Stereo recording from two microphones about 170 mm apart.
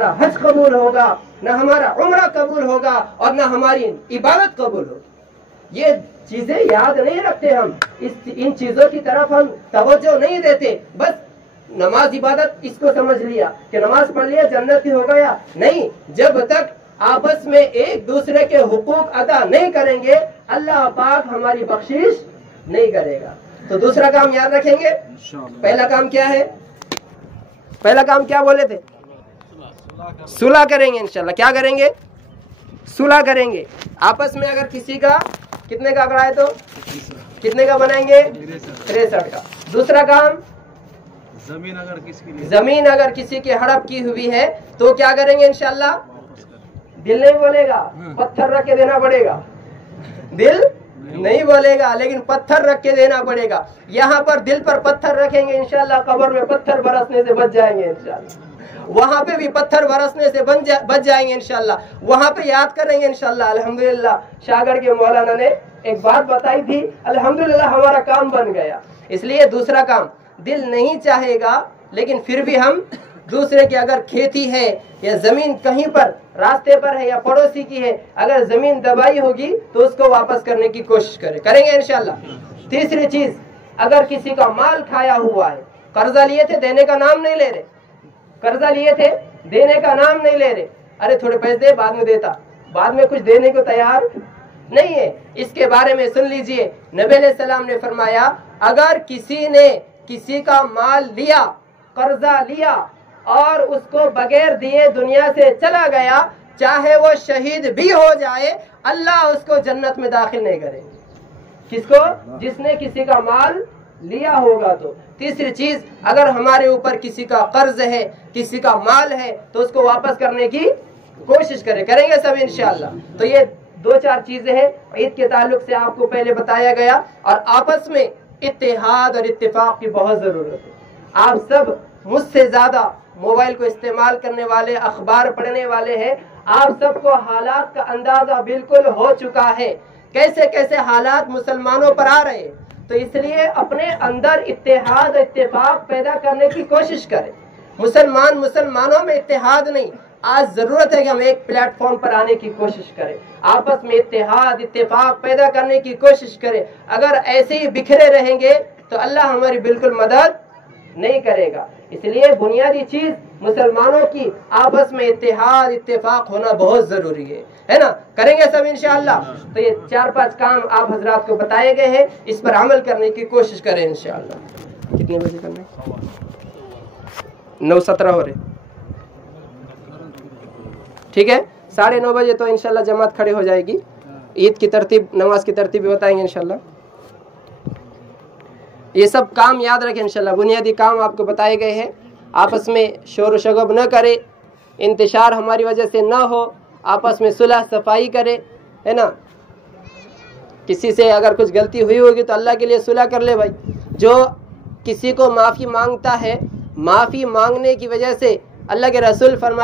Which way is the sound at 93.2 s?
65° left (ahead or behind).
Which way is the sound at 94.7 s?
75° left (ahead or behind).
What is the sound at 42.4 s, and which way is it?
A man's voice, 75° left (ahead or behind).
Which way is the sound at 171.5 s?
80° left.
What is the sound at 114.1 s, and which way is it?
A man's voice, 60° left (ahead or behind).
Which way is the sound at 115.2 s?
75° left (ahead or behind).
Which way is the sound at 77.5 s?
75° left (ahead or behind).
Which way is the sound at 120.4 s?
65° left (ahead or behind).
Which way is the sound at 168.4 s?
90° left.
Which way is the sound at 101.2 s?
80° left.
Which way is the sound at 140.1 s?
80° left.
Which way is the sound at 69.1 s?
80° left.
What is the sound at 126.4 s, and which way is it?
A woman's voice, 75° left (ahead or behind).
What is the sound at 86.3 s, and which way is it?
A woman's voice, 75° left (ahead or behind).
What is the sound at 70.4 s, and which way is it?
A woman's voice, 70° left (ahead or behind).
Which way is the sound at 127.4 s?
90° left.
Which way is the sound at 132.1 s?
75° left (ahead or behind).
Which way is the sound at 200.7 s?
Centre (ahead or behind).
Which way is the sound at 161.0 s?
60° left (ahead or behind).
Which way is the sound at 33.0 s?
10° right (ahead or behind).